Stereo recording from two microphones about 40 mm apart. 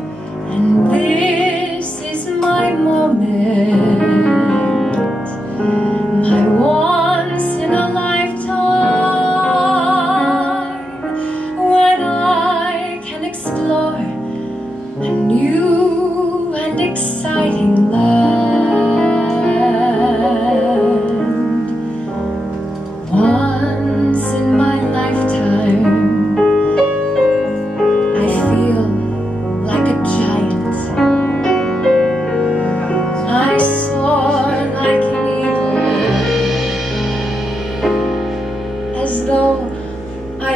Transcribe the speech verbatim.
And this is my moment, my once in a lifetime, when I can explore a new and exciting land. Once in my lifetime, I feel like a giant. I soar like an eagle, as though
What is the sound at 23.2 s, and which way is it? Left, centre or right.
Music, left.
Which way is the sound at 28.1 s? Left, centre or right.
Left.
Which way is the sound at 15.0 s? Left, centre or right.
Left.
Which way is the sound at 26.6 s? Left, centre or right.
Left.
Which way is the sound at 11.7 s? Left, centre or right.
Left.